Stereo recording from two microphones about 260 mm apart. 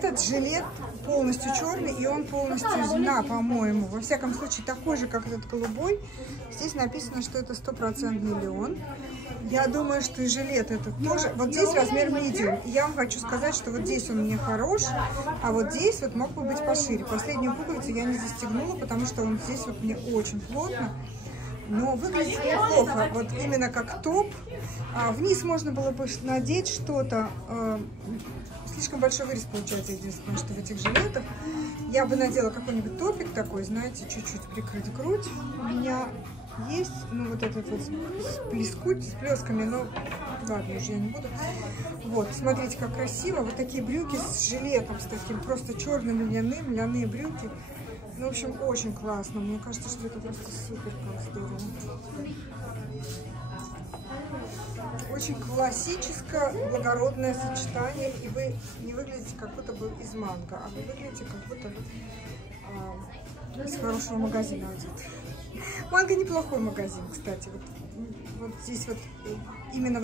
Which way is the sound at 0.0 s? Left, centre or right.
Centre.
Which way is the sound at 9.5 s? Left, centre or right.
Centre.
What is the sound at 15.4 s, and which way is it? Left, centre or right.
A man's voice, centre.